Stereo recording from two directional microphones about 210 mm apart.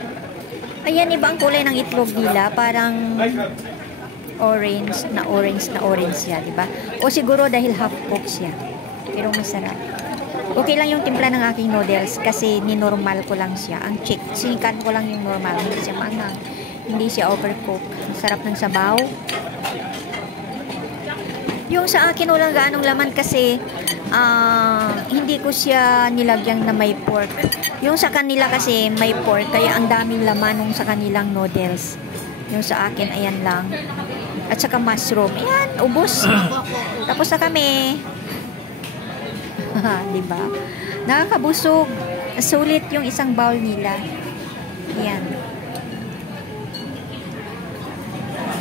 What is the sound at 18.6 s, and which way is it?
A woman's voice, 45° left (ahead or behind).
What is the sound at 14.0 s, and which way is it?
A woman's voice, 40° left (ahead or behind).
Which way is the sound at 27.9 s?
45° left (ahead or behind).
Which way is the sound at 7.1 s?
40° left (ahead or behind).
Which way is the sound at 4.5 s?
45° left (ahead or behind).